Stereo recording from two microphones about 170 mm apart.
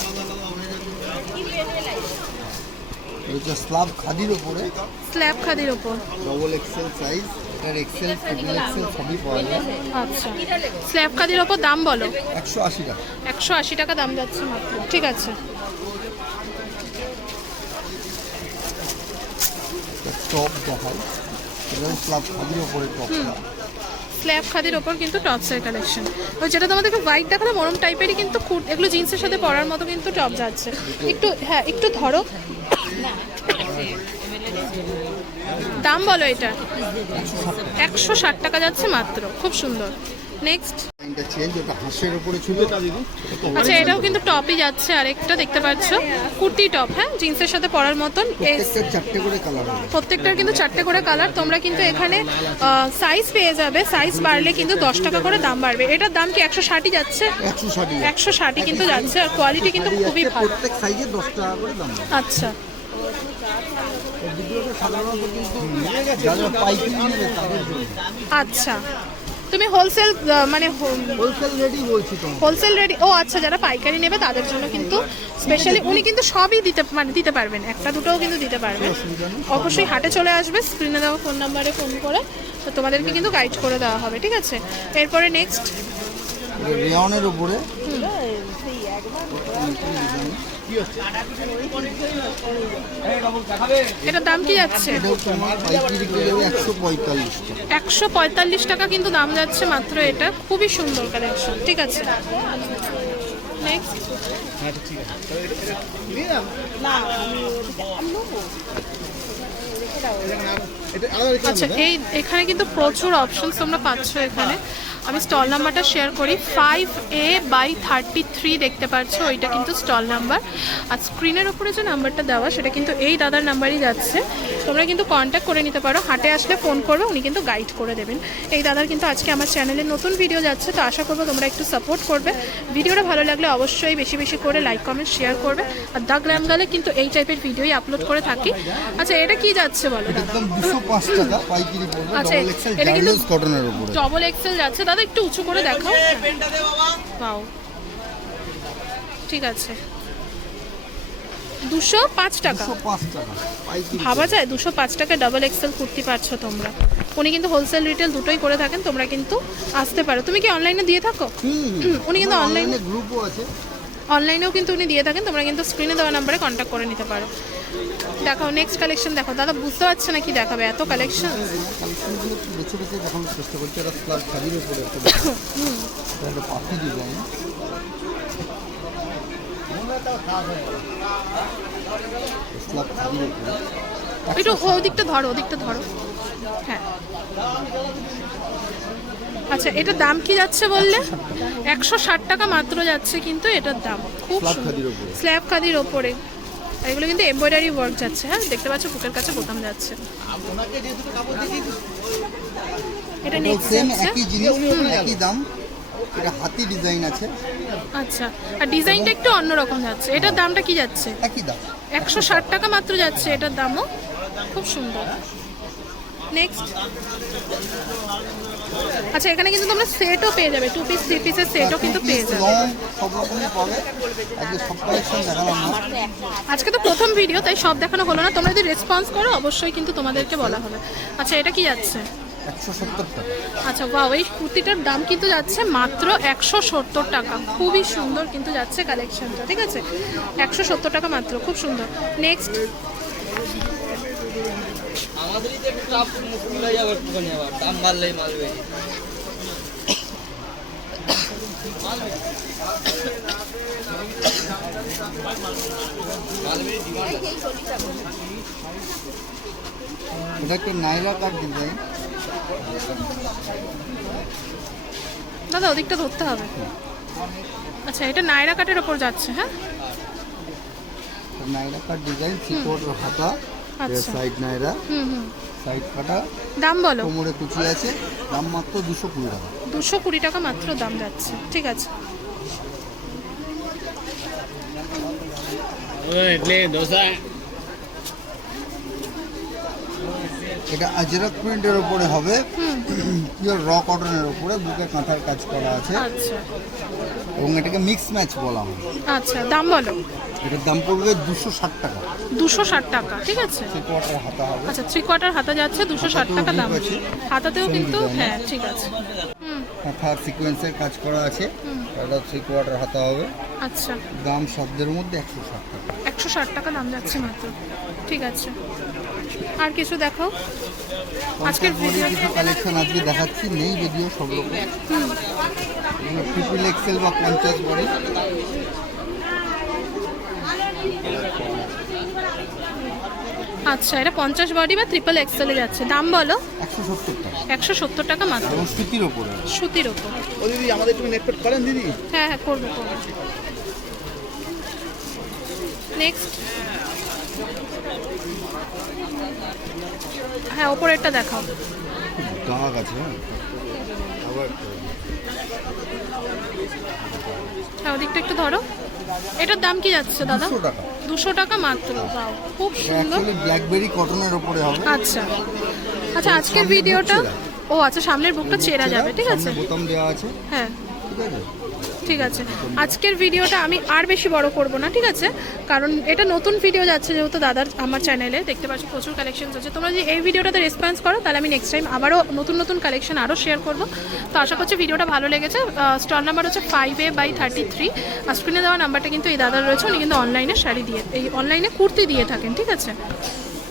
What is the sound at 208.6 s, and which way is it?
Speech, 10° right (ahead or behind).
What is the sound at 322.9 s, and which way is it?
Speech, 30° right (ahead or behind).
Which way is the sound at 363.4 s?
40° right (ahead or behind).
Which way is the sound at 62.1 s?
10° right (ahead or behind).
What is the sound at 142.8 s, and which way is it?
Speech, 55° right (ahead or behind).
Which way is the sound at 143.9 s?
5° right (ahead or behind).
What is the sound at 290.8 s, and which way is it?
Speech, 75° right (ahead or behind).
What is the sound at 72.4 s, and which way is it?
Speech, 15° right (ahead or behind).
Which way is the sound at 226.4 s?
15° right (ahead or behind).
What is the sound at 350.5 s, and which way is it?
Speech, 10° right (ahead or behind).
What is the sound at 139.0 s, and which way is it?
Speech, 15° right (ahead or behind).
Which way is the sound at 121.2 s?
15° right (ahead or behind).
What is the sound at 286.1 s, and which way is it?
Speech, 75° right (ahead or behind).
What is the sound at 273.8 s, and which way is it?
A woman's voice, 20° right (ahead or behind).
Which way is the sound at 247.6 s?
65° right (ahead or behind).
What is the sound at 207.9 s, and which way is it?
Speech, 10° right (ahead or behind).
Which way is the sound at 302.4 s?
15° right (ahead or behind).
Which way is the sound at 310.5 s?
75° right (ahead or behind).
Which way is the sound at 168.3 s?
5° right (ahead or behind).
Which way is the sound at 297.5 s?
50° right (ahead or behind).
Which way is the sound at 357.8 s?
10° right (ahead or behind).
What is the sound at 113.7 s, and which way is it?
Speech, centre (ahead or behind).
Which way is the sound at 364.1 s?
55° right (ahead or behind).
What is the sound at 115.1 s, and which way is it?
Speech, 5° left (ahead or behind).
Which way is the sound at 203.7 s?
30° right (ahead or behind).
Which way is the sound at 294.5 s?
40° right (ahead or behind).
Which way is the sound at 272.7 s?
35° right (ahead or behind).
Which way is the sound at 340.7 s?
55° left (ahead or behind).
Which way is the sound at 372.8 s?
10° right (ahead or behind).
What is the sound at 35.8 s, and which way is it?
A woman's voice, 5° right (ahead or behind).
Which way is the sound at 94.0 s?
5° right (ahead or behind).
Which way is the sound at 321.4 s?
10° right (ahead or behind).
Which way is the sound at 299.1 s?
10° right (ahead or behind).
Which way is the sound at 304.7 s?
15° right (ahead or behind).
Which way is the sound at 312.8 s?
90° right.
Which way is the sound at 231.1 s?
10° right (ahead or behind).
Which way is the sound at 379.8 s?
5° right (ahead or behind).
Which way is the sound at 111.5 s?
Centre (ahead or behind).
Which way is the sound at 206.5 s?
55° right (ahead or behind).